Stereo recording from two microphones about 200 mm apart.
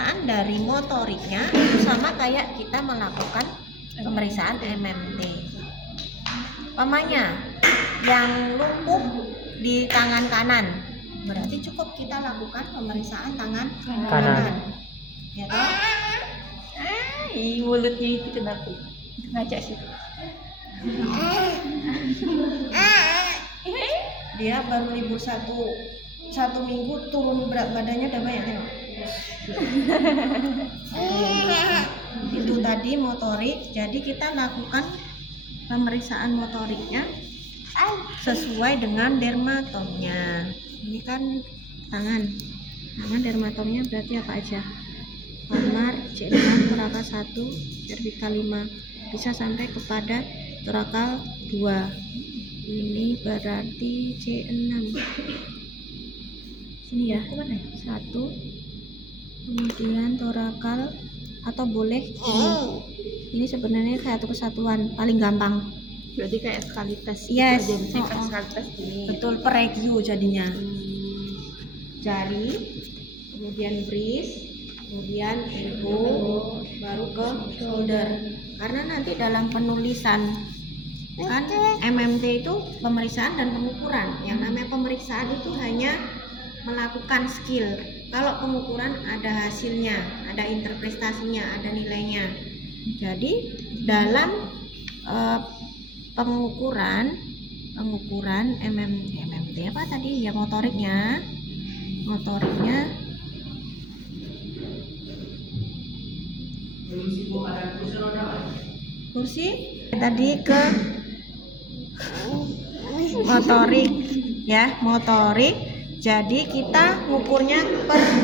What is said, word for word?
dari motoriknya itu sama kayak kita melakukan pemeriksaan M M T. Umpamanya yang lumpuh di tangan kanan, berarti cukup kita lakukan pemeriksaan tangan kanan, kanan. Ya toh? Ih, mulutnya itu kenapa? Ngajak sih. Dia baru libur satu satu minggu turun berat badannya udah banyak tengok. Itu tadi motorik. Jadi kita lakukan pemeriksaan motoriknya sesuai dengan dermatomnya. Ini kan tangan. Tangan dermatomnya berarti apa aja? Palmar, C enam, torakal satu, cervikal lima, bisa sampai kepada torakal dua. Ini berarti C enam. Sini ya, satu. Kemudian torakal atau boleh ini. Ini sebenarnya satu kesatuan, paling gampang. Berarti kayak sekali tes. Yes. Jadi oh, oh. sekali tes ini. Betul, per regio jadinya. Hmm. Jari, kemudian wrist, kemudian elbow, baru ke shoulder. Karena nanti dalam penulisan kan M M T itu pemeriksaan dan pengukuran. Yang namanya pemeriksaan itu hanya melakukan skill. Kalau pengukuran ada hasilnya, ada interpretasinya, ada nilainya. Jadi dalam uh, pengukuran pengukuran M M T apa tadi ya, motoriknya motoriknya kursi tadi ke motorik ya, motorik. Jadi kita ngukurnya per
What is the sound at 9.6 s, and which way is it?
A woman's voice, 60° left (ahead or behind).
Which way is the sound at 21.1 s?
50° left (ahead or behind).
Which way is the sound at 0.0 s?
60° left (ahead or behind).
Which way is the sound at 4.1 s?
60° left (ahead or behind).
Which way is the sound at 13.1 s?
50° left (ahead or behind).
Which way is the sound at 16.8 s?
10° left (ahead or behind).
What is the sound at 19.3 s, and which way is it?
Speech, centre (ahead or behind).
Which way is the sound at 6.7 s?
60° left (ahead or behind).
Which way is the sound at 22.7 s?
55° left (ahead or behind).